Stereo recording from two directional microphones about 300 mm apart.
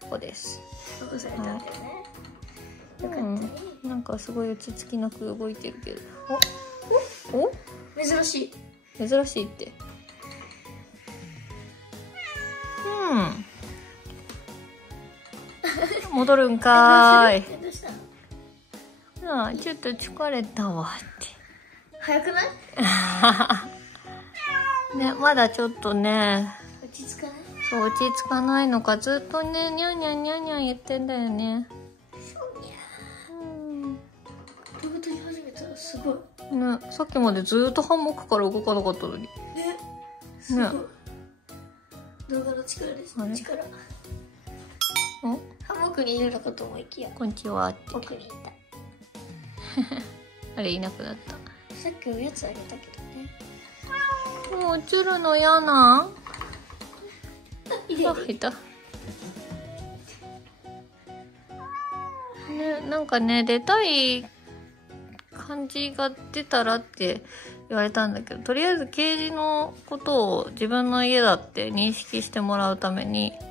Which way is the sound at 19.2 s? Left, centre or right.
Centre.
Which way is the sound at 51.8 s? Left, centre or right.
Left.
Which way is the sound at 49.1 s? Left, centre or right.
Centre.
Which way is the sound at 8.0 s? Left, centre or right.
Left.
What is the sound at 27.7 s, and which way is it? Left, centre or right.
Speech, centre.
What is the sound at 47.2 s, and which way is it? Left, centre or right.
Speech, centre.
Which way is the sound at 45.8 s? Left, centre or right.
Left.